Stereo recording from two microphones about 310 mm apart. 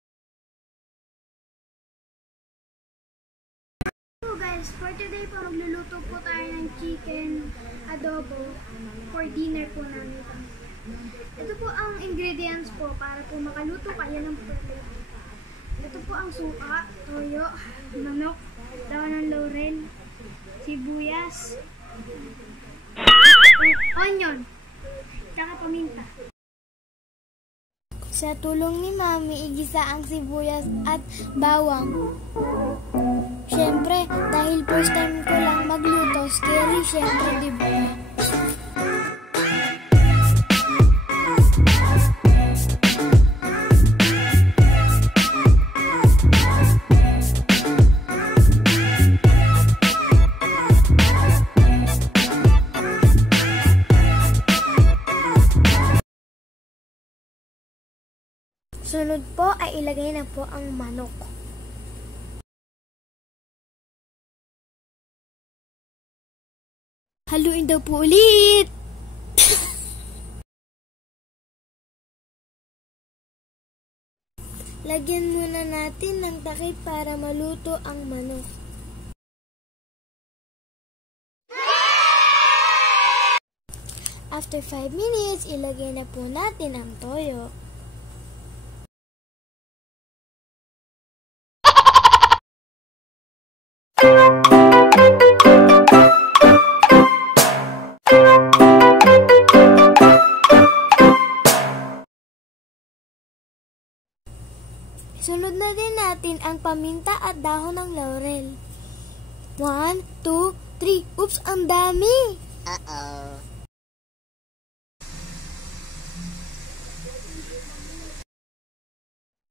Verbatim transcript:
So guys, for today po, magluluto po tayo ng chicken adobo for dinner po namin. Ito po ang ingredients po para po makaluto kayo ng perfect. Ito po ang suka, toyo, manok, daon ng laurel, sibuyas, onion, tsaka paminta. Sa tulong ni Mami, igisa ang sibuyas at bawang. Siyempre, dahil first time ko lang magluto, scary siyempre, diba? Sunod po ay ilagay na po ang manok. Haluin daw po ulit! Lagyan muna natin ng takip para maluto ang manok. After five minutes, ilagay na po natin ang toyo. Sunod na din natin ang paminta at dahon ng laurel. One, two, three. Oops, ang dami! Uh-oh.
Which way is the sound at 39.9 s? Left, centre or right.
Centre.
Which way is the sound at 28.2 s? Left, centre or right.
Left.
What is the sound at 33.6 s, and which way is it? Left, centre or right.
A child's voice, left.